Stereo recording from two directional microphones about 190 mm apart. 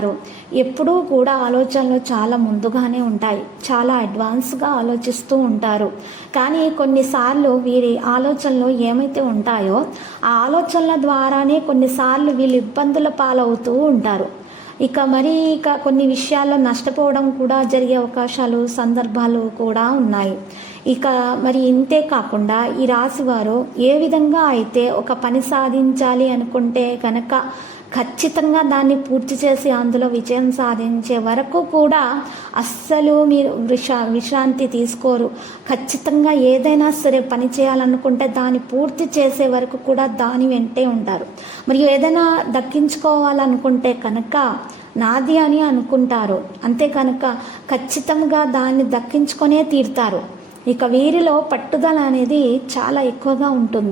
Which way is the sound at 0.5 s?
40° right (ahead or behind).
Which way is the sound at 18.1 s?
40° right (ahead or behind).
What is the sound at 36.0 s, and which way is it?
A woman's voice, 35° right (ahead or behind).